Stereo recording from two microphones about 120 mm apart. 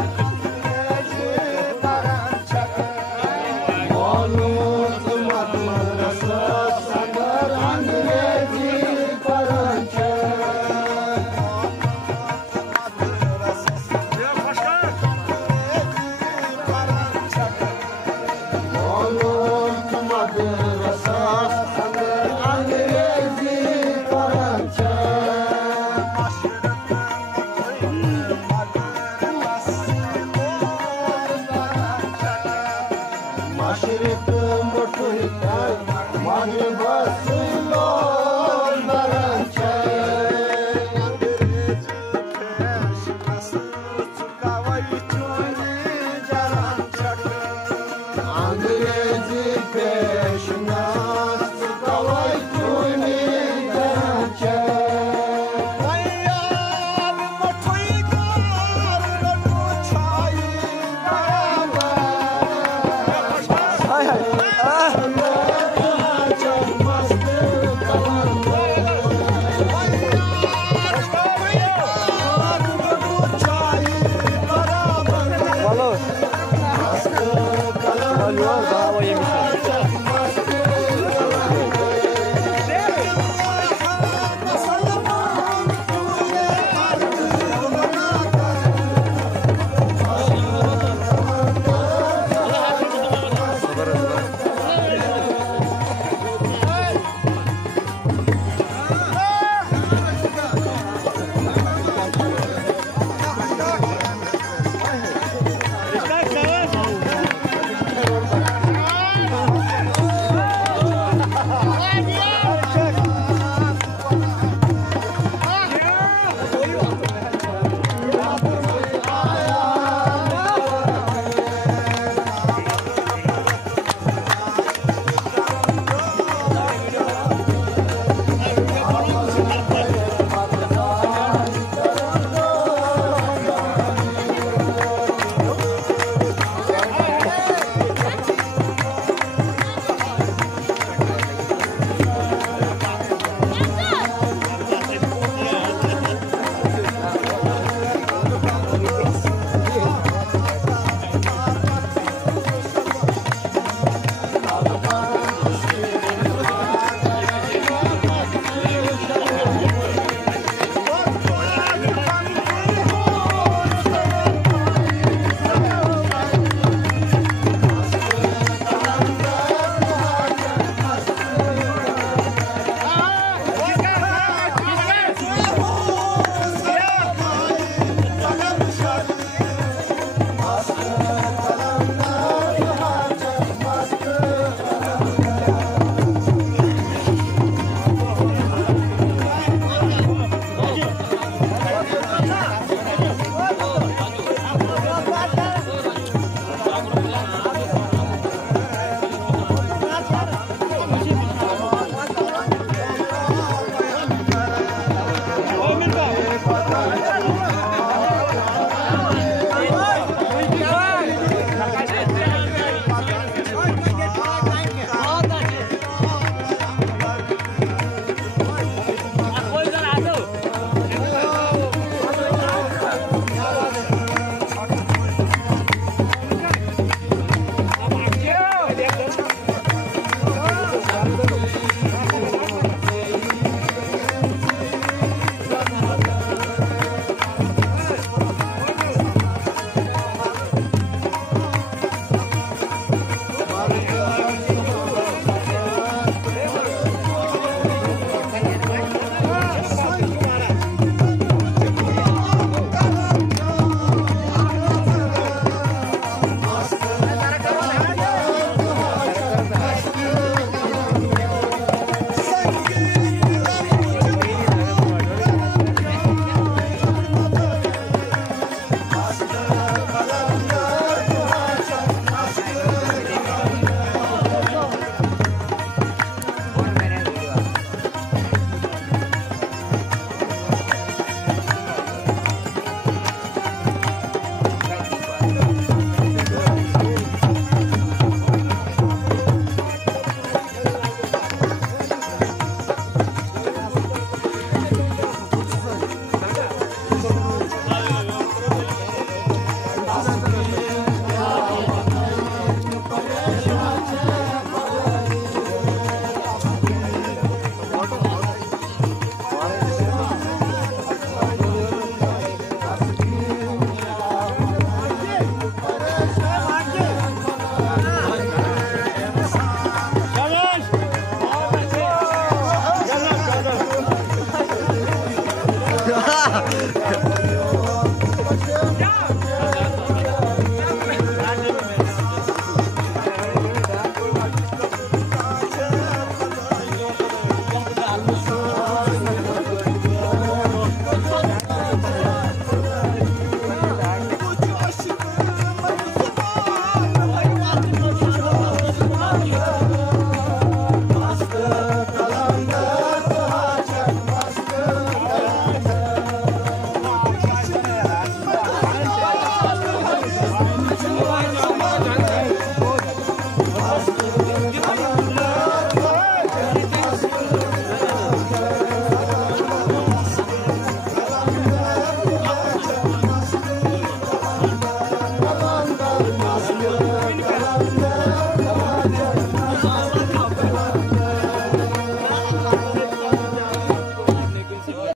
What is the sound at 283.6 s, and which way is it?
Music, 25° left (ahead or behind).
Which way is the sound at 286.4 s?
20° left (ahead or behind).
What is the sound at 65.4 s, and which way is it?
Music, 65° left (ahead or behind).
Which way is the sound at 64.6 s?
25° right (ahead or behind).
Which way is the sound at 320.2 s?
45° right (ahead or behind).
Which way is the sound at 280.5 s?
15° left (ahead or behind).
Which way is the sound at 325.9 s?
5° left (ahead or behind).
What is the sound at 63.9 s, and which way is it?
Music, 30° right (ahead or behind).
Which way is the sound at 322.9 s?
30° right (ahead or behind).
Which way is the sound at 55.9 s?
10° right (ahead or behind).